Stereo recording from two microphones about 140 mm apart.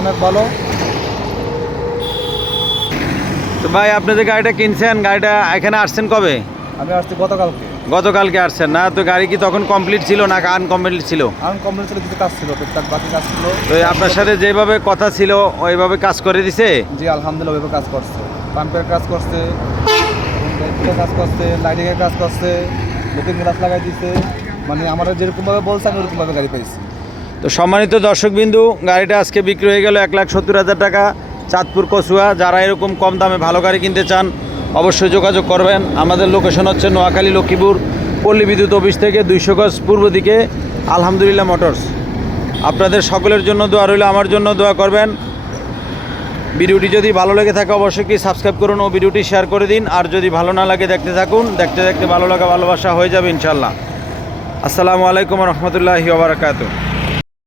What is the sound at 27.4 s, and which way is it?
Speech, 5° right (ahead or behind).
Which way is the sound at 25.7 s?
75° right (ahead or behind).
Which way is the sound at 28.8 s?
5° right (ahead or behind).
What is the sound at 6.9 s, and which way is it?
Speech, 15° right (ahead or behind).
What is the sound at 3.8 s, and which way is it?
Speech, centre (ahead or behind).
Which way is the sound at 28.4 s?
15° left (ahead or behind).